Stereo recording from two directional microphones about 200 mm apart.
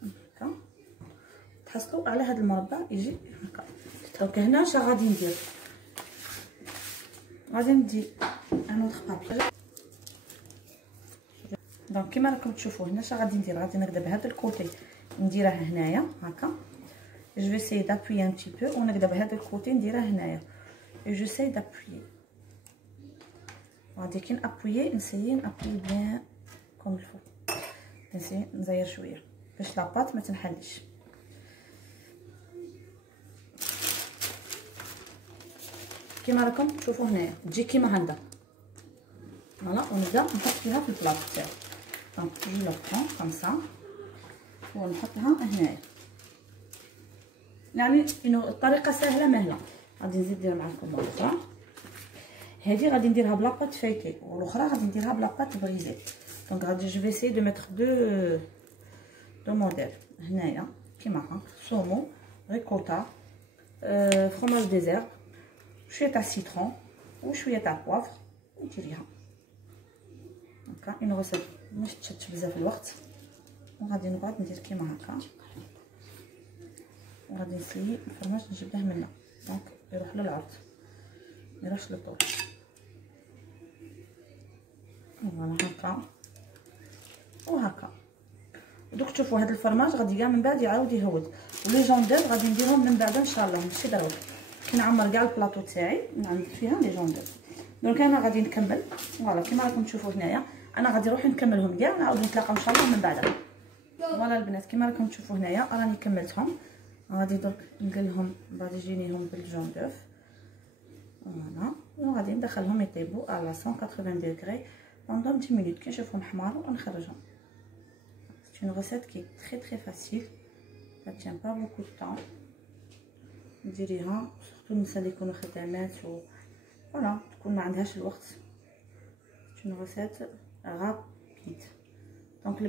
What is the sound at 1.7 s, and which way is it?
Speech, 50° left (ahead or behind).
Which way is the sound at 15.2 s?
50° left (ahead or behind).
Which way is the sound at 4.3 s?
55° left (ahead or behind).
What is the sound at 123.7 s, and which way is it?
Speech, 50° left (ahead or behind).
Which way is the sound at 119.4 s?
50° left (ahead or behind).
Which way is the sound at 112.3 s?
50° left (ahead or behind).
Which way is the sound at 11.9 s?
50° left (ahead or behind).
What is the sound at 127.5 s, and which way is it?
Speech, 50° left (ahead or behind).